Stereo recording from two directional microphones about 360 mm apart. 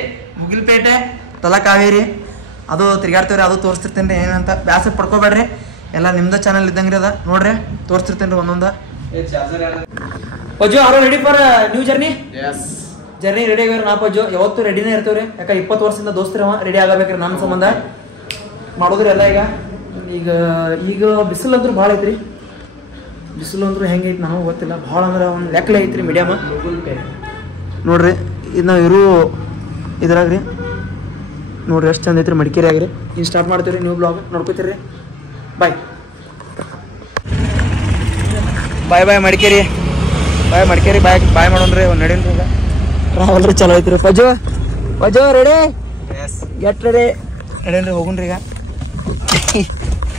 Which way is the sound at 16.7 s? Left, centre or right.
Centre.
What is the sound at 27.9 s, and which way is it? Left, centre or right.
A man's voice, centre.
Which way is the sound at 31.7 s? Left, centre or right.
Centre.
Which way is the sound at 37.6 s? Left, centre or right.
Centre.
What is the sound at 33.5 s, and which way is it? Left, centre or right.
A man's voice, centre.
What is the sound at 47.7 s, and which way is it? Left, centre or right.
Speech, centre.